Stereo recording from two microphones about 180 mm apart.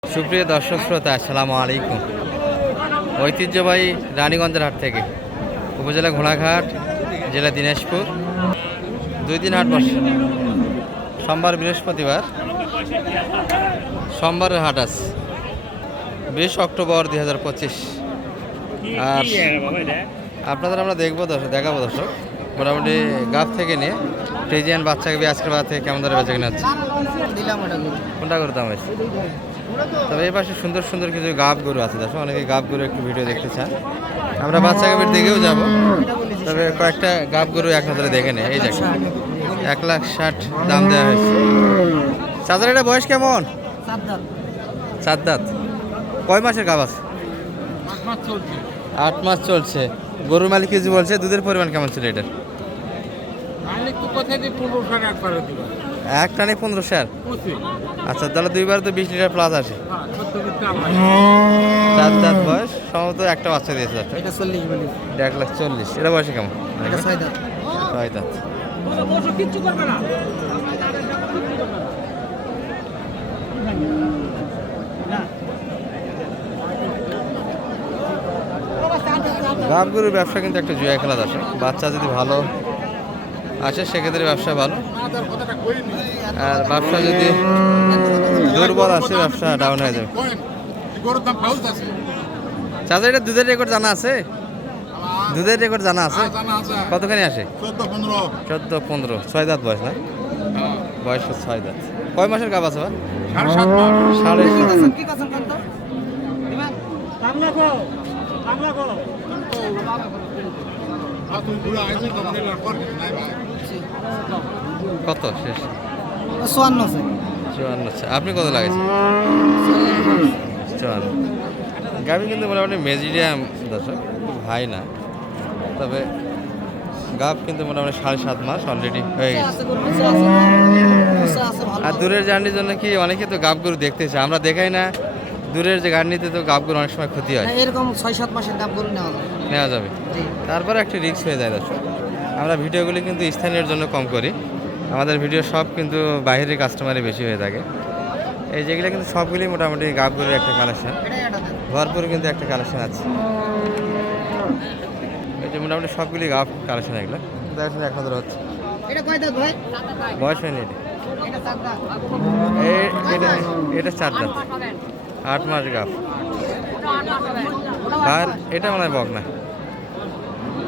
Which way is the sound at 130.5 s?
50° right (ahead or behind).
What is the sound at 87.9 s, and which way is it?
Livestock, 45° right (ahead or behind).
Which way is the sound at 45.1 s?
10° right (ahead or behind).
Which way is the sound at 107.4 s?
60° right (ahead or behind).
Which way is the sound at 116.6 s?
30° left (ahead or behind).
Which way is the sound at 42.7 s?
10° right (ahead or behind).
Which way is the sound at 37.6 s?
5° right (ahead or behind).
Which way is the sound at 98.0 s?
20° right (ahead or behind).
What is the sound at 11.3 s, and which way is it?
Speech, 10° right (ahead or behind).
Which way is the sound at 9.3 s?
5° right (ahead or behind).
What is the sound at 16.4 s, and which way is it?
A man's voice, 5° right (ahead or behind).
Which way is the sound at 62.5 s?
10° right (ahead or behind).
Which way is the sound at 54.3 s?
10° left (ahead or behind).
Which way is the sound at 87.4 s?
60° right (ahead or behind).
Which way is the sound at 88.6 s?
15° right (ahead or behind).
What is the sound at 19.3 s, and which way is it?
Speech, 50° left (ahead or behind).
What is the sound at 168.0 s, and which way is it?
Speech, 10° right (ahead or behind).